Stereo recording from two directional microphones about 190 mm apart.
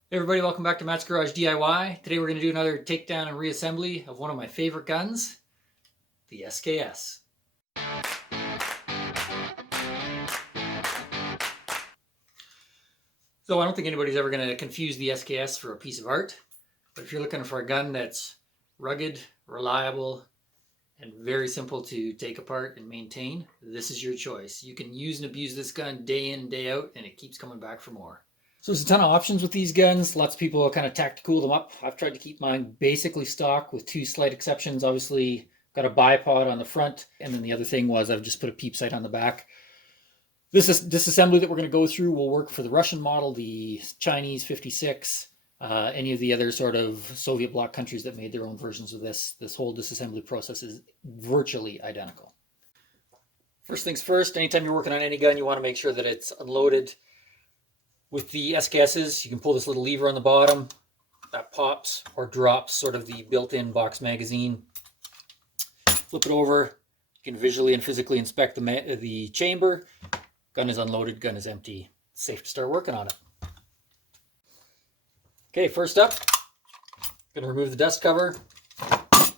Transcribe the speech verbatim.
Hey everybody, welcome back to Matt's Garage D I Y. Today we're going to do another takedown and reassembly of one of my favorite guns, the S K S. So I don't think anybody's ever going to confuse the S K S for a piece of art, but if you're looking for a gun that's rugged, reliable, and very simple to take apart and maintain, this is your choice. You can use and abuse this gun day in and day out, and it keeps coming back for more. So there's a ton of options with these guns. Lots of people kind of tactical them up. I've tried to keep mine basically stock with two slight exceptions. Obviously, got a bipod on the front, and then the other thing was I've just put a peep sight on the back. This is this assembly that we're going to go through will work for the Russian model, the Chinese fifty-six, uh, any of the other sort of Soviet bloc countries that made their own versions of this. This whole disassembly process is virtually identical. First things first, anytime you're working on any gun, you want to make sure that it's unloaded. With the S K Ss, you can pull this little lever on the bottom. That pops or drops sort of the built-in box magazine. Flip it over. You can visually and physically inspect the, ma the chamber. Gun is unloaded, gun is empty. It's safe to start working on it. Okay, first up, I'm going to remove the dust cover.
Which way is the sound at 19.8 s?
Centre (ahead or behind).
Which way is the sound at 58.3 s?
30° right (ahead or behind).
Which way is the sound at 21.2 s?
Centre (ahead or behind).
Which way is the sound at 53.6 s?
50° right (ahead or behind).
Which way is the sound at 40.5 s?
50° left (ahead or behind).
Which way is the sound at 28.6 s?
55° left (ahead or behind).